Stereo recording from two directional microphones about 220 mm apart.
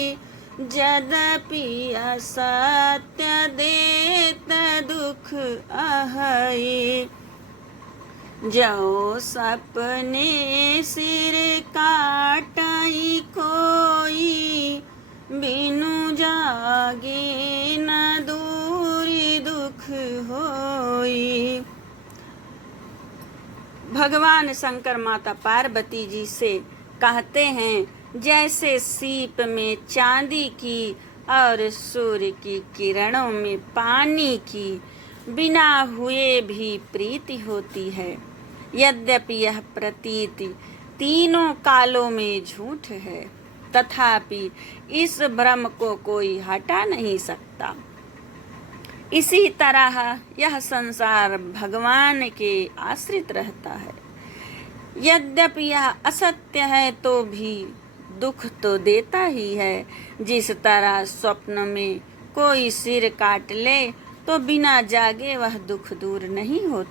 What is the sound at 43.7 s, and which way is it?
A woman's voice, 15° right (ahead or behind).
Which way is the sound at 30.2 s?
40° right (ahead or behind).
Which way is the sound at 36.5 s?
40° right (ahead or behind).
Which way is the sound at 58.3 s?
15° right (ahead or behind).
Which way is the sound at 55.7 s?
15° right (ahead or behind).